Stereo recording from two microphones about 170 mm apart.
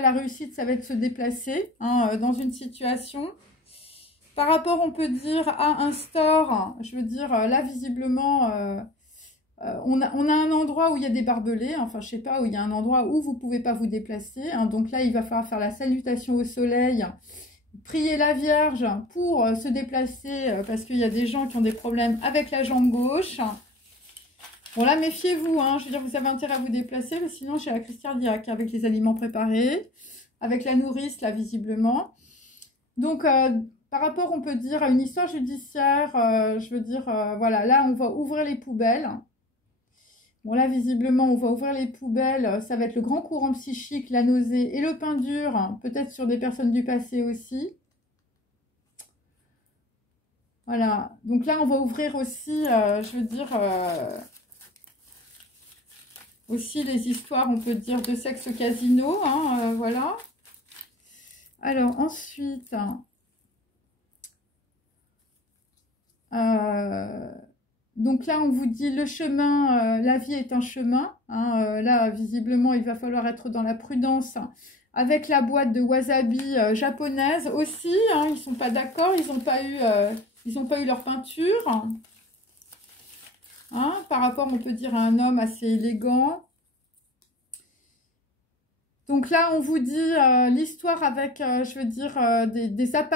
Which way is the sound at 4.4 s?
35° left (ahead or behind).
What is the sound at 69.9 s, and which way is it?
Speech, 50° left (ahead or behind).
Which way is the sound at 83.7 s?
40° left (ahead or behind).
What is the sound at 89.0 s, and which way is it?
Speech, 50° left (ahead or behind).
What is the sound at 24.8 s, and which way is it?
A woman's voice, 40° left (ahead or behind).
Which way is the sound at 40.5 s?
50° left (ahead or behind).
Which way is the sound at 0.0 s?
50° left (ahead or behind).